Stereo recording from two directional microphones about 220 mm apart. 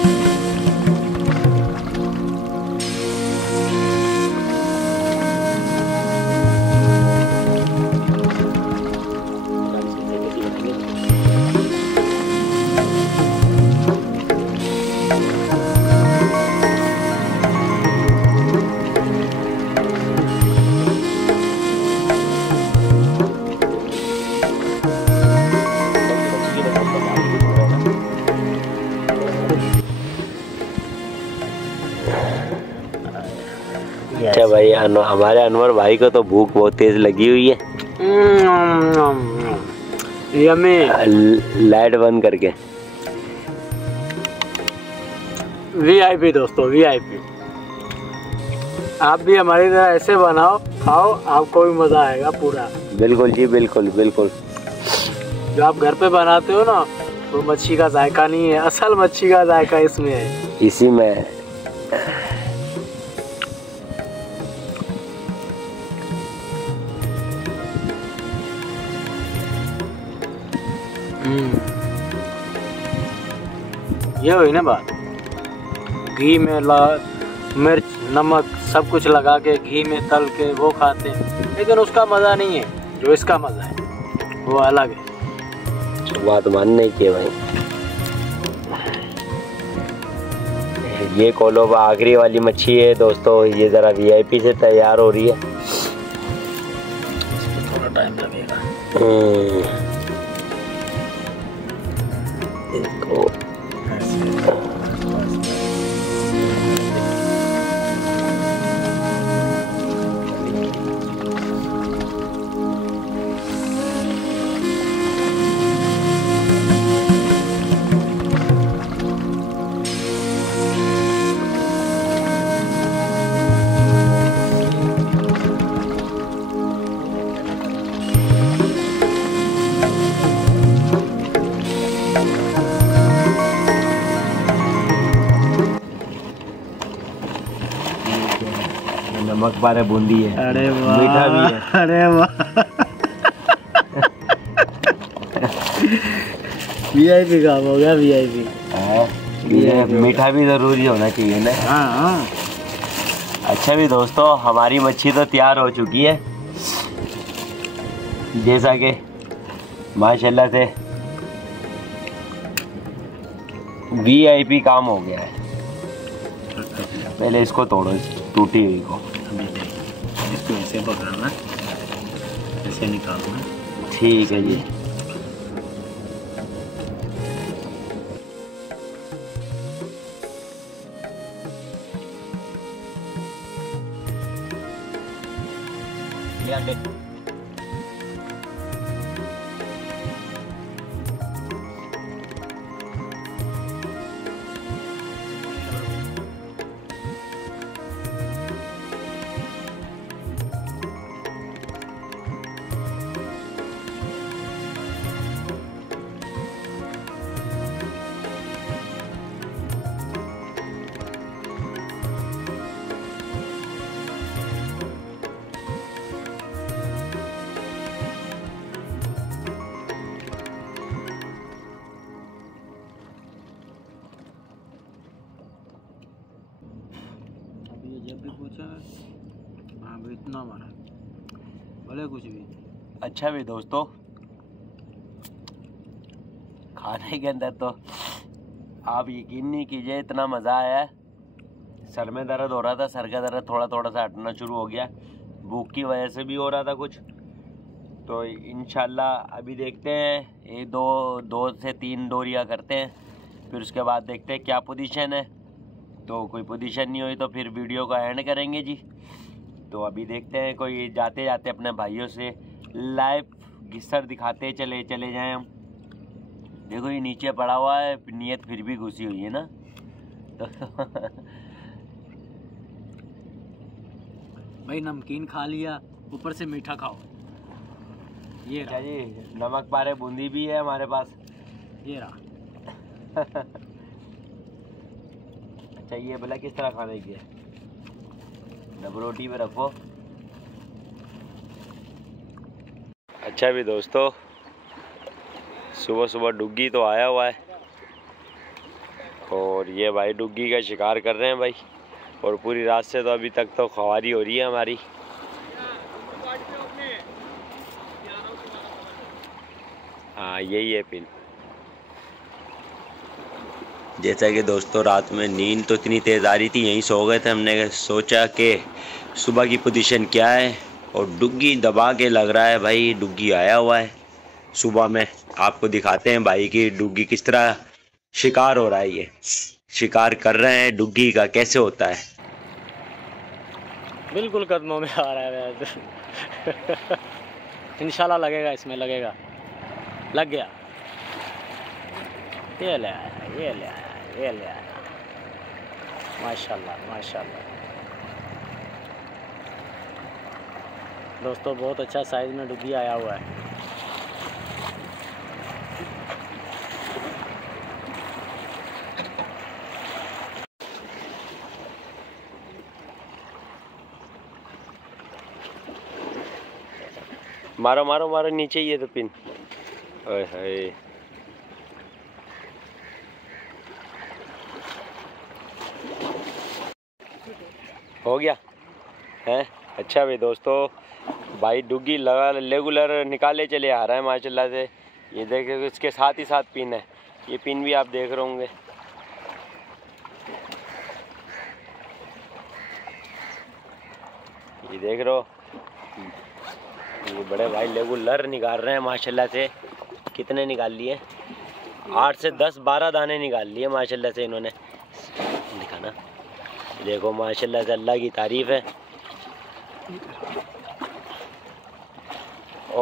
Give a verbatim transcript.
अच्छा भाई, हमारे अनवर भाई को तो भूख बहुत तेज लगी हुई है। यम्मी। लाइट बंद करके वीआईपी दोस्तों, वीआईपी। आप भी हमारी तरह ऐसे बनाओ, खाओ, आपको भी मजा आएगा पूरा। बिल्कुल जी, बिल्कुल बिल्कुल। जो आप घर पे बनाते हो ना, वो मच्छी का जायका नहीं है, असल मच्छी का जायका इसमें है, इसी में है। ये हुई ना बात, घी में ला मिर्च नमक सब कुछ लगा के घी में तल के वो खाते हैं, लेकिन उसका मज़ा नहीं है जो इसका मज़ा है, वो अलग है। बात मानने की है भाई। ये कोलोबा आखिरी वाली मच्छी है दोस्तों, ये ज़रा वीआईपी से तैयार हो रही है, थोड़ा टाइम लगेगा। इसको नमक बारे बूंदी है, अरे वाह, मीठा भी है, अरे वाह। वीआईपी काम हो गया, वीआईपी। हाँ, ये मीठा भी जरूरी होना चाहिए ना। हाँ हाँ। अच्छा भी दोस्तों, हमारी मच्छी तो तैयार हो चुकी है, जैसा कि माशाल्लाह से वीआईपी काम हो गया है। पहले इसको तोड़ो, टूटी हुई को इसको ऐसे पकड़ना, ऐसे निकालना। ठीक है जी। अभी ये जब भी पूछा हाँ भाई इतना मारा भले कुछ भी। अच्छा भी दोस्तों खाने के अंदर तो आप यकीन नहीं कीजिए इतना मज़ा आया है। सर में दर्द हो रहा था, सर का दर्द थोड़ा थोड़ा सा हटना शुरू हो गया, भूख की वजह से भी हो रहा था कुछ। तो इंशाल्लाह अभी देखते हैं ये दो दो से तीन डोरियाँ करते हैं, फिर उसके बाद देखते हैं क्या पोजीशन है। तो कोई पोजीशन नहीं हुई तो फिर वीडियो का एंड करेंगे जी। तो अभी देखते हैं कोई जाते जाते अपने भाइयों से लाइव घिसर दिखाते चले चले जाएं हम। देखो ये नीचे पड़ा हुआ है, नीयत फिर भी घुसी हुई है ना। तो भाई नमकीन खा लिया, ऊपर से मीठा खाओ। ये रहा जी, नमक पारे बूंदी भी है हमारे पास। ये रहा। अच्छा ये भला किस तरह खाने की है? डबल रोटी पे रखो। अच्छा भी दोस्तों सुबह सुबह डुग्गी तो आया हुआ है और ये भाई डुग्गी का शिकार कर रहे हैं भाई। और पूरी रात से तो अभी तक तो ख्वारी हो रही है हमारी। हाँ यही है पिन। जैसा कि दोस्तों रात में नींद तो इतनी तेज़ आ रही थी, यहीं सो गए थे। हमने सोचा कि सुबह की पोजीशन क्या है और डुग्गी दबा के लग रहा है भाई। डुग्गी आया हुआ है सुबह में, आपको दिखाते हैं भाई की डुग्गी किस तरह शिकार हो रहा है। ये शिकार कर रहे हैं डुग्गी का, कैसे होता है। बिल्कुल कदमों में आ रहा है। इंशाल्लाह लगेगा, इसमें लगेगा। लग गया। ये ले आया, ये ले आया, ये ले आया। माशाल्लाह माशाल्लाह दोस्तों बहुत अच्छा साइज में डुग्गी आया हुआ है। मारो मारो मारो नीचे ही है तो पिन। ओए हाय हो गया है। अच्छा भाई दोस्तों भाई डुग्गी लगा रेगुलर निकाले चले आ रहा है माशाल्लाह से। ये देखे इसके साथ ही साथ पिन है, ये पिन भी आप देख रहे होंगे। ये देख रहे हो ये बड़े भाई रेगुलर निकाल रहे हैं माशाल्लाह से। कितने निकाल लिए? आठ से दस बारह दाने निकाल लिए माशाल्लाह से इन्होंने। दिखाना देखो माशाल्लाह से, अल्लाह की तारीफ़ है।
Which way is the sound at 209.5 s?
Centre (ahead or behind).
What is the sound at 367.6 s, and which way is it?
Speech, 5° left (ahead or behind).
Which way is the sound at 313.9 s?
Centre (ahead or behind).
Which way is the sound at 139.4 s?
10° right (ahead or behind).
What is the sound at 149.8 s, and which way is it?
Speech, 15° right (ahead or behind).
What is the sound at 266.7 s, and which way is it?
Speech, 5° right (ahead or behind).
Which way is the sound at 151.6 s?
Centre (ahead or behind).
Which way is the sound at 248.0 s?
10° right (ahead or behind).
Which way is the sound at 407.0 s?
10° right (ahead or behind).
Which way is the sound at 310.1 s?
5° left (ahead or behind).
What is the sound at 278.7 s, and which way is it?
Speech, 20° right (ahead or behind).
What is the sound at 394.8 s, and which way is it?
Speech, 10° left (ahead or behind).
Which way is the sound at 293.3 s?
5° left (ahead or behind).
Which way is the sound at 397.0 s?
5° left (ahead or behind).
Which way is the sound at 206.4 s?
Centre (ahead or behind).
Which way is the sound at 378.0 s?
10° left (ahead or behind).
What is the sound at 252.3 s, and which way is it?
Speech, 5° right (ahead or behind).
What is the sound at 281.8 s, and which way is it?
Speech, centre (ahead or behind).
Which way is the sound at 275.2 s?
5° left (ahead or behind).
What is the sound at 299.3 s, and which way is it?
Speech, 5° right (ahead or behind).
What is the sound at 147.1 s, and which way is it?
Speech, 5° right (ahead or behind).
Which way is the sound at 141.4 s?
5° left (ahead or behind).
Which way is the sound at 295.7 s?
10° left (ahead or behind).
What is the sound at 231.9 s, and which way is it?
Speech, 5° left (ahead or behind).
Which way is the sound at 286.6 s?
10° right (ahead or behind).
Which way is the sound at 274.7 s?
5° left (ahead or behind).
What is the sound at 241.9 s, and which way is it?
A man's voice, 5° right (ahead or behind).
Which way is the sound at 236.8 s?
10° right (ahead or behind).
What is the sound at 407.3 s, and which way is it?
Speech, centre (ahead or behind).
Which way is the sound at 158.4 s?
15° right (ahead or behind).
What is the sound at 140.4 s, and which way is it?
Speech, centre (ahead or behind).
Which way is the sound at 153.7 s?
15° right (ahead or behind).